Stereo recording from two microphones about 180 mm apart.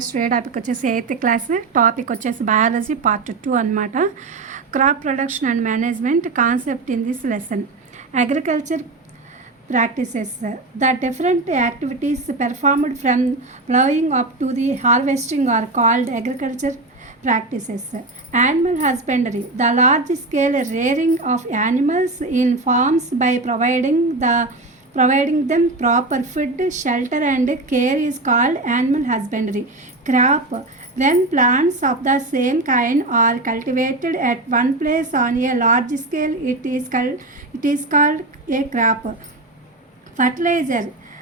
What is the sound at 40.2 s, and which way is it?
Speech, 45° right (ahead or behind).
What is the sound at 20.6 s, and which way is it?
Speech, 45° right (ahead or behind).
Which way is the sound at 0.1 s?
50° right (ahead or behind).